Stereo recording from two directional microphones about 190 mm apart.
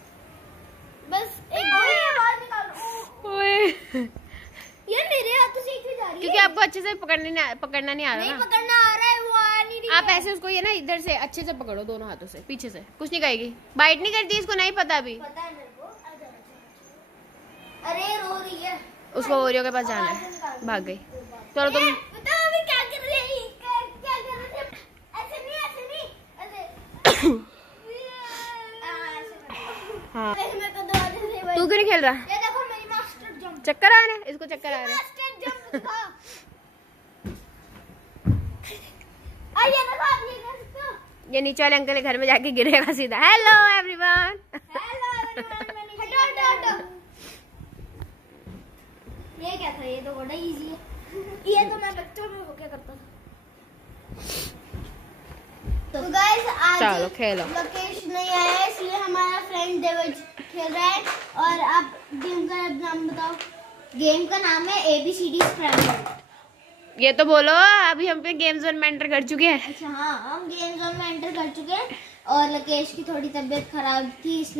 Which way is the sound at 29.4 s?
5° right (ahead or behind).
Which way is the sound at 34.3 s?
10° right (ahead or behind).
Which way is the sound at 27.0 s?
Centre (ahead or behind).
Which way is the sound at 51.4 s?
40° left (ahead or behind).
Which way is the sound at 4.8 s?
35° right (ahead or behind).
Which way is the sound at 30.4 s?
35° left (ahead or behind).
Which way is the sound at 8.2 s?
45° right (ahead or behind).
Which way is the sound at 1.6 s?
5° left (ahead or behind).